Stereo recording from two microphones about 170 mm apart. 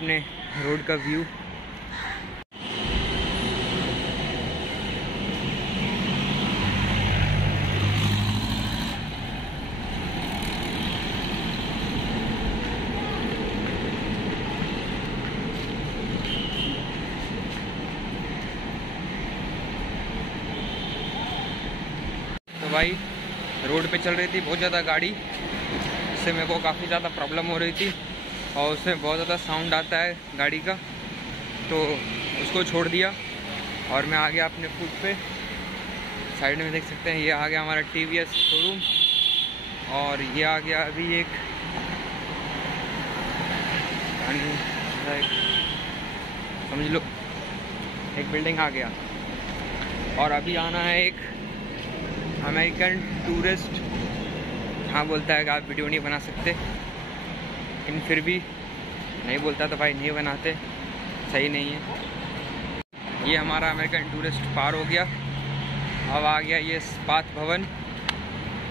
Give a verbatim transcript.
अपने रोड का व्यू। तो भाई रोड पे चल रही थी बहुत ज़्यादा गाड़ी, इससे मेरे को काफ़ी ज़्यादा प्रॉब्लम हो रही थी और उसमें बहुत ज़्यादा साउंड आता है गाड़ी का, तो उसको छोड़ दिया और मैं आ गया अपने फुट पे। साइड में देख सकते हैं ये आ गया हमारा टी वी एस शोरूम और ये आ गया अभी एक समझ लो एक बिल्डिंग आ गया और अभी आना है एक अमेरिकन टूरिस्ट। हाँ बोलता है कि आप वीडियो नहीं बना सकते, लेकिन फिर भी नहीं बोलता तो भाई नहीं बनाते, सही नहीं है। ये हमारा अमेरिकन टूरिस्ट पार हो गया, अब आ गया ये इस्पात भवन।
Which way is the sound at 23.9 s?
5° left (ahead or behind).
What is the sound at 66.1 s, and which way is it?
Speech, 5° left (ahead or behind).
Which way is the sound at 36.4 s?
5° right (ahead or behind).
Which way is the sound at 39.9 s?
5° left (ahead or behind).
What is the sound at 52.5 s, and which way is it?
Speech, 15° left (ahead or behind).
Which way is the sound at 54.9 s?
10° left (ahead or behind).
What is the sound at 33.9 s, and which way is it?
Speech, 10° left (ahead or behind).